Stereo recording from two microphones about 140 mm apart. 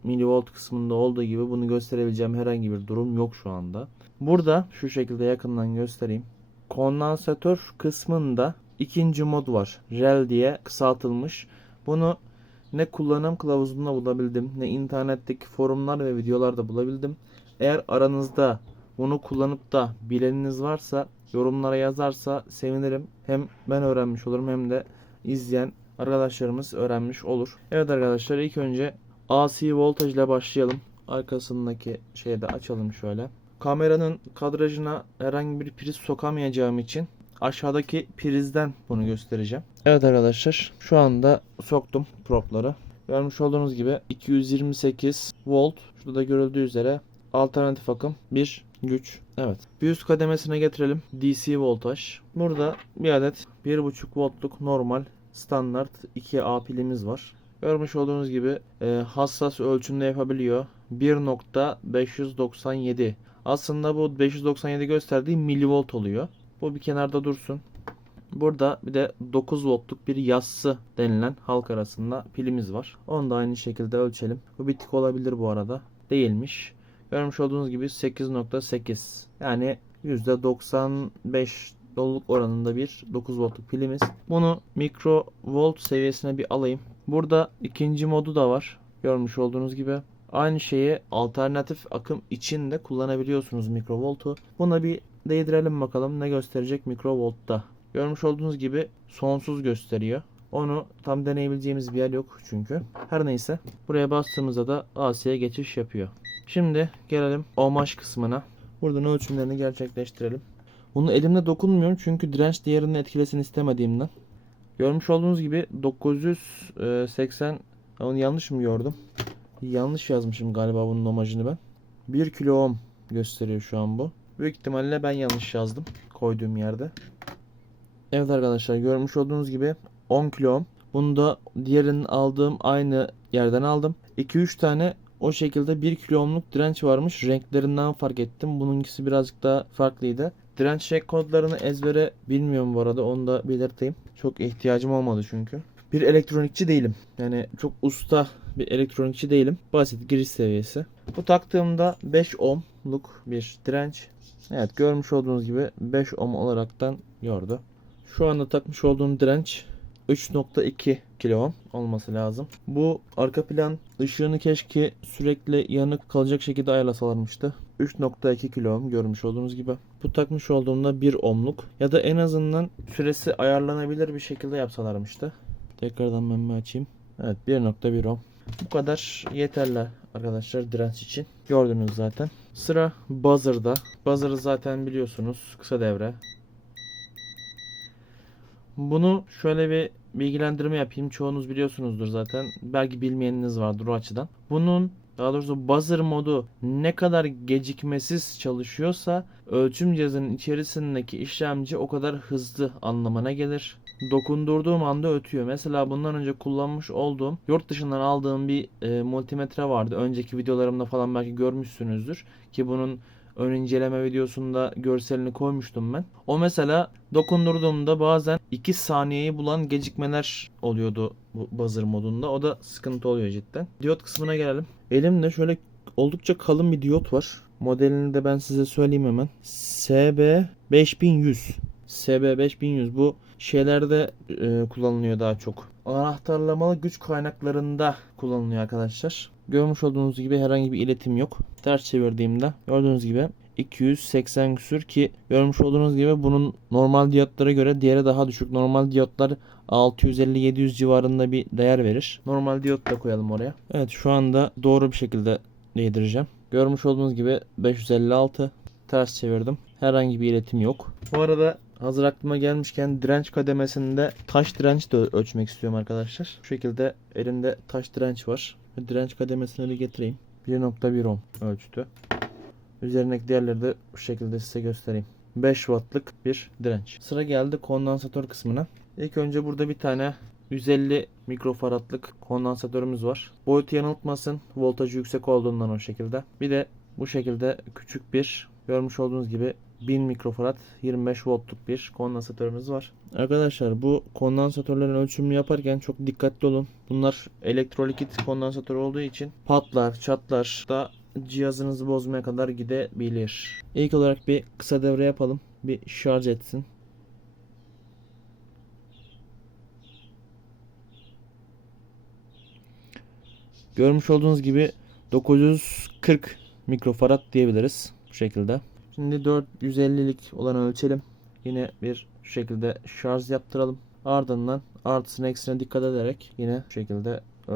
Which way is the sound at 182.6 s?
10° right (ahead or behind).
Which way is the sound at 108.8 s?
65° right (ahead or behind).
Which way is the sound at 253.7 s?
60° right (ahead or behind).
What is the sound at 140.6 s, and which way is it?
Speech, 5° right (ahead or behind).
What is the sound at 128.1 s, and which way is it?
Speech, 40° right (ahead or behind).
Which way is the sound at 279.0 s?
20° right (ahead or behind).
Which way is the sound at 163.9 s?
35° right (ahead or behind).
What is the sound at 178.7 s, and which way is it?
Speech, 5° right (ahead or behind).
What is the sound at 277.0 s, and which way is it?
Speech, 35° right (ahead or behind).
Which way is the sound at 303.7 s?
45° right (ahead or behind).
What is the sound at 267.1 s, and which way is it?
Speech, 20° right (ahead or behind).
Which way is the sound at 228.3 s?
45° right (ahead or behind).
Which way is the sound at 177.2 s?
25° right (ahead or behind).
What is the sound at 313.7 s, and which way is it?
Speech, 85° right.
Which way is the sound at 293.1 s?
55° right (ahead or behind).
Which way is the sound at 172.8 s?
10° right (ahead or behind).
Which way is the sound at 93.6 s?
20° right (ahead or behind).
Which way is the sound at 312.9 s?
70° right (ahead or behind).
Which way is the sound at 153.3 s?
15° right (ahead or behind).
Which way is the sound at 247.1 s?
50° right (ahead or behind).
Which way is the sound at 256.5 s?
35° right (ahead or behind).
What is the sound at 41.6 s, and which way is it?
Speech, 30° left (ahead or behind).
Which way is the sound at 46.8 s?
35° left (ahead or behind).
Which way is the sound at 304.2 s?
70° right (ahead or behind).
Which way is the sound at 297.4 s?
10° right (ahead or behind).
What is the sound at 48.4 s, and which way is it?
Speech, 50° left (ahead or behind).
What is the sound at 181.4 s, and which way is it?
Speech, 15° left (ahead or behind).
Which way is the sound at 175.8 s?
55° right (ahead or behind).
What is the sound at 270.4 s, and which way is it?
Speech, 25° right (ahead or behind).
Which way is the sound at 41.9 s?
50° left (ahead or behind).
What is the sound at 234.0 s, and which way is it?
Speech, 40° right (ahead or behind).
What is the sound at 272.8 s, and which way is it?
Speech, 20° right (ahead or behind).